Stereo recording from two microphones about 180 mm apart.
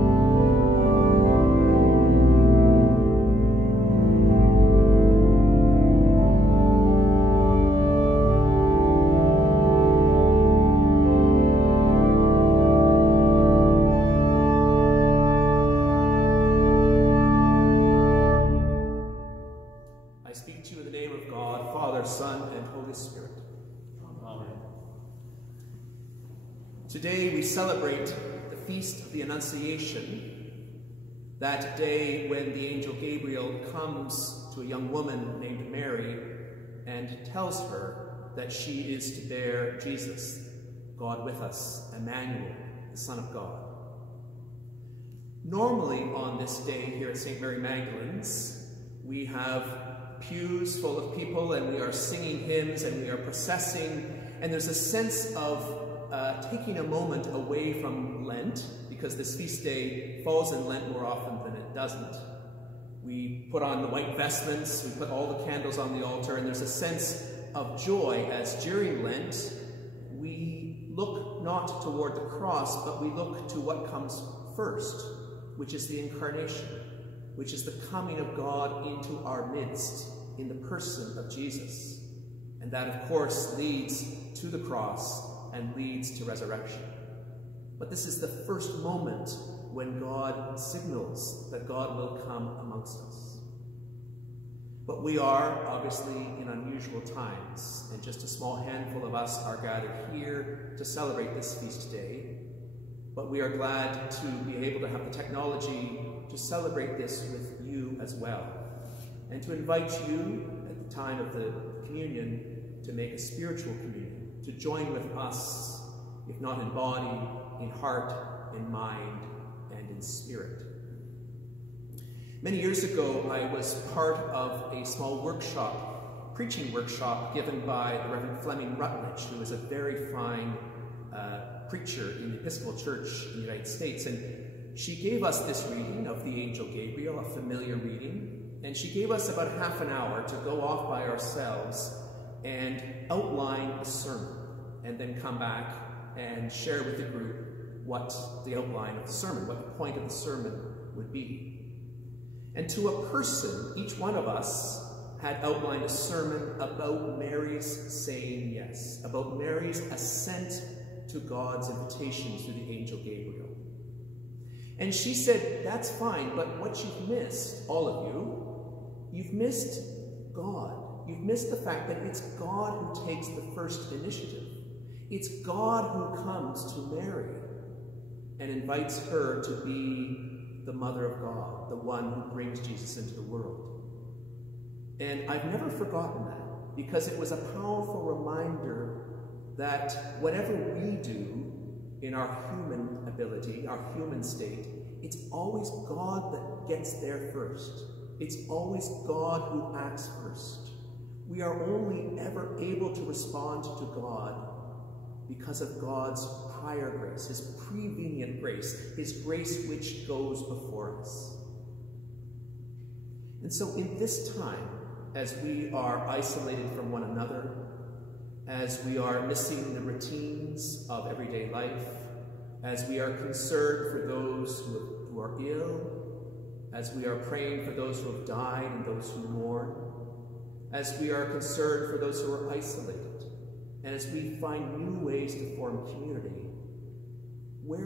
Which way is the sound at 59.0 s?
20° right (ahead or behind).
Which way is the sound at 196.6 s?
20° right (ahead or behind).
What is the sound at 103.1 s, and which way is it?
A man's voice, 20° right (ahead or behind).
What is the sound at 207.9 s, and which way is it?
Speech, 20° right (ahead or behind).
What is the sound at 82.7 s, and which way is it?
A man's voice, 15° right (ahead or behind).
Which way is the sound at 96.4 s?
15° right (ahead or behind).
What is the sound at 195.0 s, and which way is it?
Speech, 20° right (ahead or behind).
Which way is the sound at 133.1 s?
15° right (ahead or behind).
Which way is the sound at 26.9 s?
20° right (ahead or behind).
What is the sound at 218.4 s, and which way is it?
A man's voice, 20° right (ahead or behind).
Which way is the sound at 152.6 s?
15° right (ahead or behind).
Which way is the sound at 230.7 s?
20° right (ahead or behind).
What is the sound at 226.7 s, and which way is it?
A man's voice, 20° right (ahead or behind).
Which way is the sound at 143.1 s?
15° right (ahead or behind).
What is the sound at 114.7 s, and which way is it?
Speech, 20° right (ahead or behind).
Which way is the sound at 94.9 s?
15° right (ahead or behind).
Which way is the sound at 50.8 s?
20° right (ahead or behind).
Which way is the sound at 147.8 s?
20° right (ahead or behind).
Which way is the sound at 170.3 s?
15° right (ahead or behind).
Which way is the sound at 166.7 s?
20° right (ahead or behind).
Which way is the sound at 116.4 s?
20° right (ahead or behind).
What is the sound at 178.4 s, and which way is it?
A man's voice, 20° right (ahead or behind).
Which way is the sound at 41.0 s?
20° right (ahead or behind).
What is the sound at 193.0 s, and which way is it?
A man's voice, 20° right (ahead or behind).